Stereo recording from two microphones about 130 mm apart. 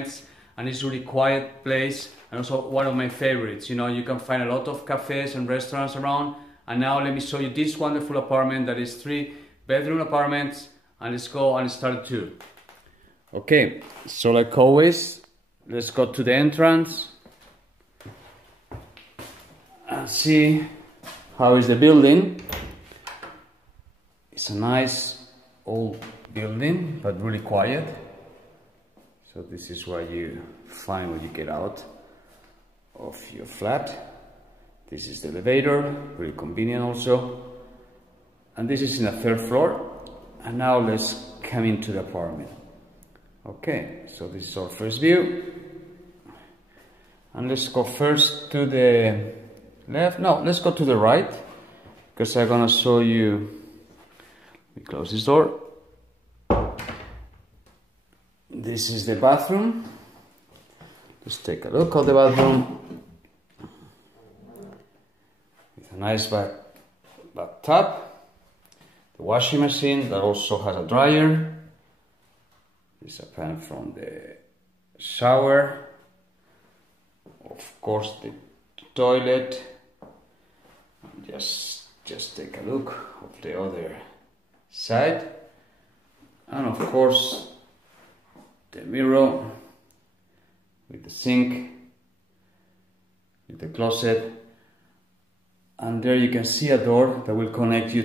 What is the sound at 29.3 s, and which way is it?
Speech, 15° right (ahead or behind).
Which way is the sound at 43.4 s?
15° right (ahead or behind).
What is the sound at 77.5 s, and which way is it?
Speech, 10° right (ahead or behind).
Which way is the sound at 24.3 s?
20° right (ahead or behind).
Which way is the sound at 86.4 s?
10° right (ahead or behind).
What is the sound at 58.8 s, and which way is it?
Speech, 25° right (ahead or behind).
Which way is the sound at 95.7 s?
15° right (ahead or behind).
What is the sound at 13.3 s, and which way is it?
Speech, 90° right.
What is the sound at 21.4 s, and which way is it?
Speech, 25° right (ahead or behind).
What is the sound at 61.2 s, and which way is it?
Speech, 25° right (ahead or behind).